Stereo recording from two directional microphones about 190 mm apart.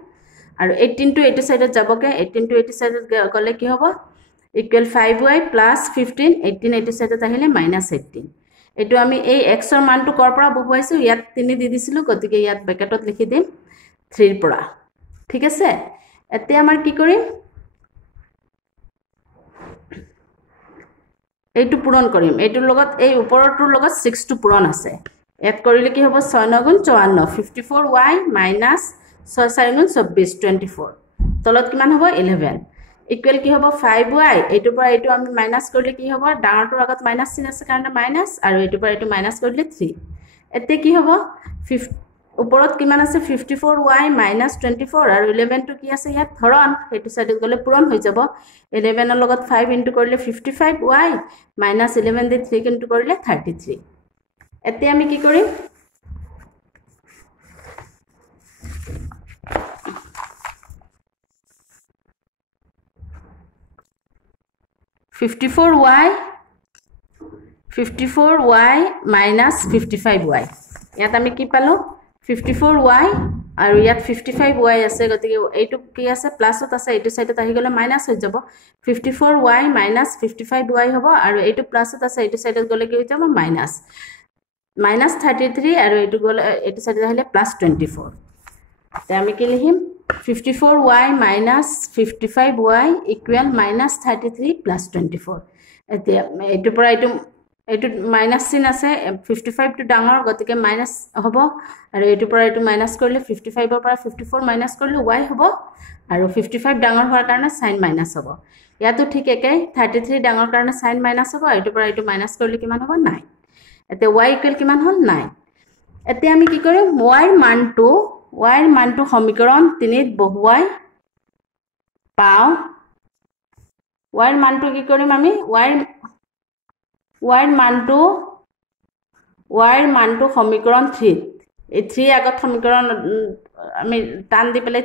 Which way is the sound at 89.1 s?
35° left (ahead or behind).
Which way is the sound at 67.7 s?
55° left (ahead or behind).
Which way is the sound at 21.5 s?
45° left (ahead or behind).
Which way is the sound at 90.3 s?
50° left (ahead or behind).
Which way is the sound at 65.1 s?
50° left (ahead or behind).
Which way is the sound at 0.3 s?
50° left (ahead or behind).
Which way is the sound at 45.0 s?
45° left (ahead or behind).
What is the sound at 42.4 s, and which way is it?
A woman's voice, 45° left (ahead or behind).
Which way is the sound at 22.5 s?
45° left (ahead or behind).